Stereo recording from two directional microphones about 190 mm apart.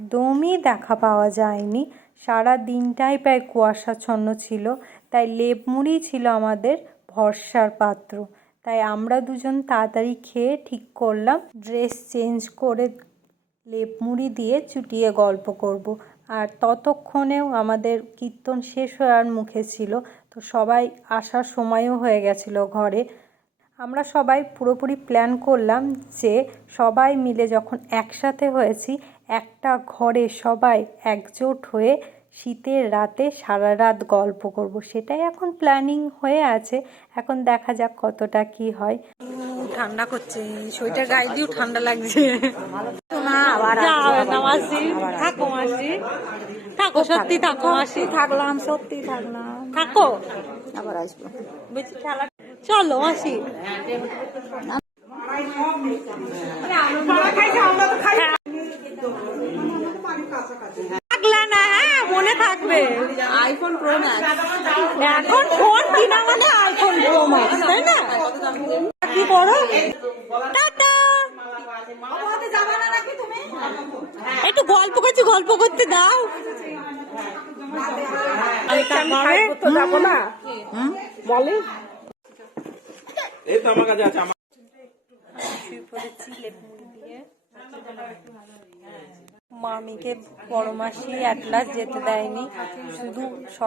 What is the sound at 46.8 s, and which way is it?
A woman's voice, centre (ahead or behind).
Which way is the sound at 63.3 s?
25° left (ahead or behind).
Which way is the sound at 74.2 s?
25° left (ahead or behind).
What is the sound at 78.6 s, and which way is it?
A woman's voice, centre (ahead or behind).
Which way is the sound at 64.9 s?
10° left (ahead or behind).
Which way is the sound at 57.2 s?
10° left (ahead or behind).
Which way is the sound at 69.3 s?
15° left (ahead or behind).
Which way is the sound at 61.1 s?
5° left (ahead or behind).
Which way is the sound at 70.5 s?
25° left (ahead or behind).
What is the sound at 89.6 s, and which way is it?
A woman's voice, 10° right (ahead or behind).